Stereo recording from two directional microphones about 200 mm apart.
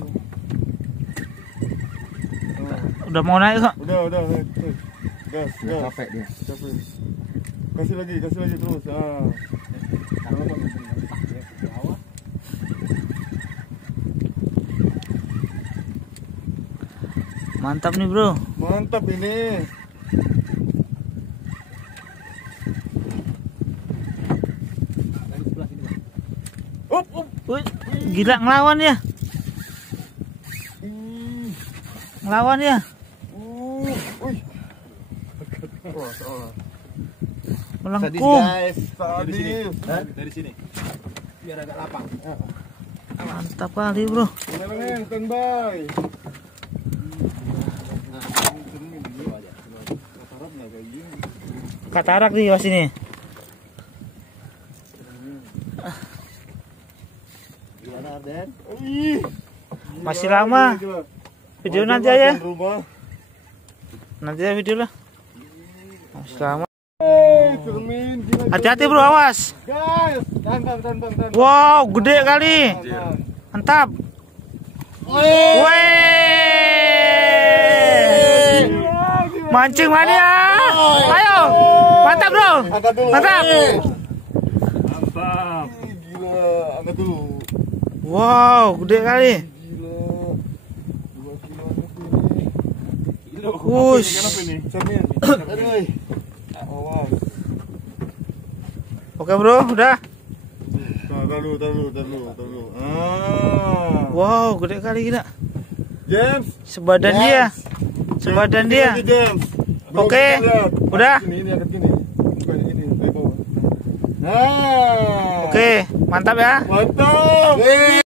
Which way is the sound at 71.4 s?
5° right (ahead or behind).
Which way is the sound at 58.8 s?
35° left (ahead or behind).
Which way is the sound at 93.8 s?
Centre (ahead or behind).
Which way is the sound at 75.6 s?
5° right (ahead or behind).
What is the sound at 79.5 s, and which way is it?
Speech, 5° right (ahead or behind).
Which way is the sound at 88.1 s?
5° right (ahead or behind).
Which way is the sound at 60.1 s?
10° left (ahead or behind).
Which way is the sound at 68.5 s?
Centre (ahead or behind).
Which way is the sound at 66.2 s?
5° right (ahead or behind).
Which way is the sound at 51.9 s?
35° left (ahead or behind).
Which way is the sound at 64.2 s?
Centre (ahead or behind).